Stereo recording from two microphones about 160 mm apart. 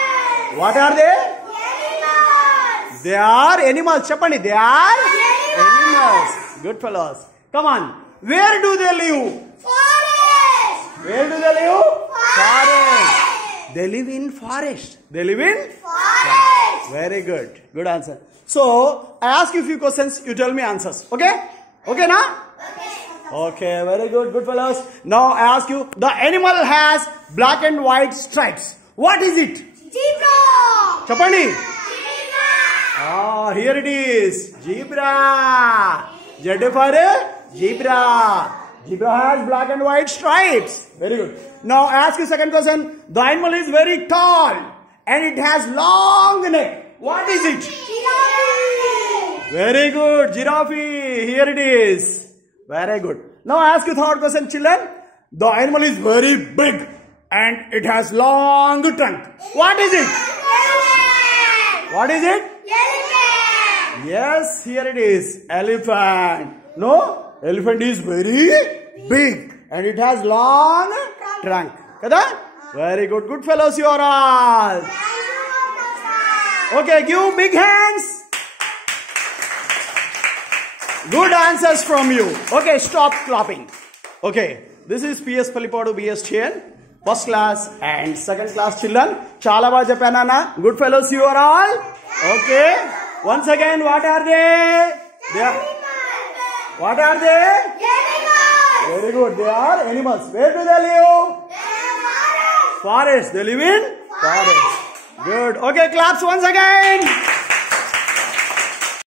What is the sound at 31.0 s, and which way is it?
A man's voice, 5° left (ahead or behind).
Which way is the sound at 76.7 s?
Centre (ahead or behind).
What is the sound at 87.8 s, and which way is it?
Speech, 15° right (ahead or behind).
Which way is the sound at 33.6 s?
5° left (ahead or behind).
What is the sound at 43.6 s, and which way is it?
A man's voice, 15° left (ahead or behind).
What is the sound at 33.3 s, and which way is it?
A man's voice, 15° left (ahead or behind).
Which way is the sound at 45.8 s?
30° left (ahead or behind).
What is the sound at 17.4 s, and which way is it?
Speech, centre (ahead or behind).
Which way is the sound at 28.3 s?
25° left (ahead or behind).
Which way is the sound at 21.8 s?
10° left (ahead or behind).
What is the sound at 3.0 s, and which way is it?
Speech, centre (ahead or behind).